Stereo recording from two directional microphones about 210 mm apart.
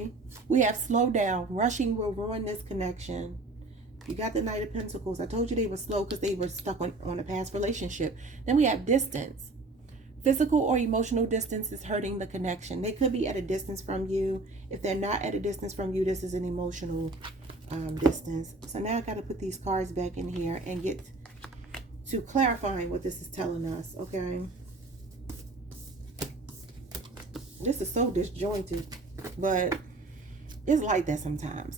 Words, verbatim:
We have slowed down. Rushing will ruin this connection. You got the Knight of Pentacles. I told you they were slow because they were stuck on, on a past relationship. Then we have distance. Physical or emotional distance is hurting the connection. They could be at a distance from you. If they're not at a distance from you, this is an emotional um, distance. So now I got to put these cards back in here and get to clarifying what this is telling us, okay? This is so disjointed, but it's like that sometimes.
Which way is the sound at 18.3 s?
35° right (ahead or behind).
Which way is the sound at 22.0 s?
35° right (ahead or behind).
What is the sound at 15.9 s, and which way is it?
Speech, 35° right (ahead or behind).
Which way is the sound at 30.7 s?
35° right (ahead or behind).